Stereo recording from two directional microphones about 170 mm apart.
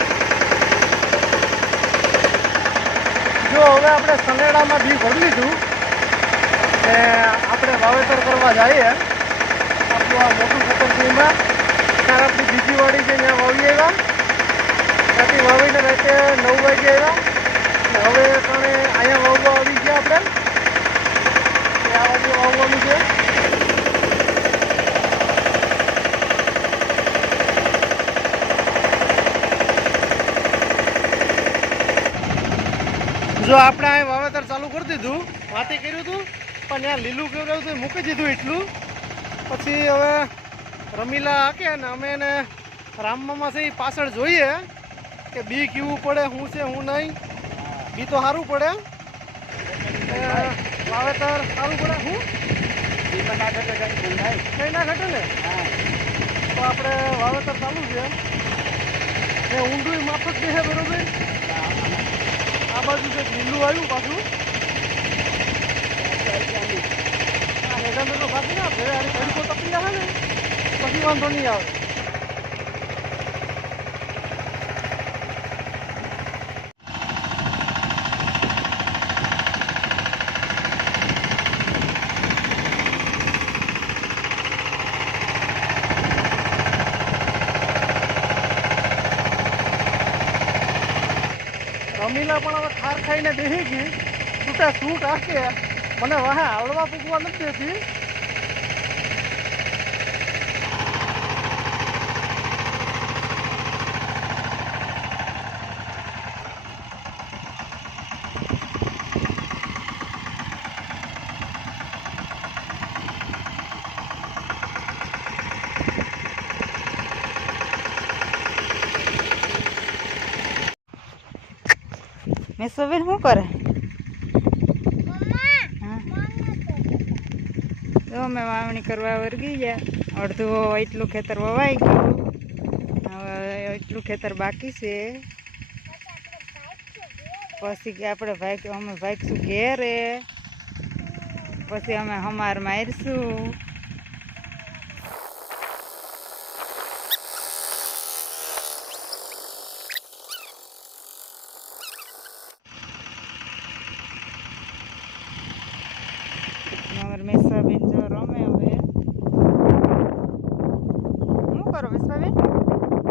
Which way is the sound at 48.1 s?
Centre (ahead or behind).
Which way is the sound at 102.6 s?
10° right (ahead or behind).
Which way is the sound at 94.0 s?
55° right (ahead or behind).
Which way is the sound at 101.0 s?
10° right (ahead or behind).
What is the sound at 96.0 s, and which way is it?
Speech, 5° right (ahead or behind).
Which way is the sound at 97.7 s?
60° right (ahead or behind).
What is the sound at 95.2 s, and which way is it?
Speech, 65° right (ahead or behind).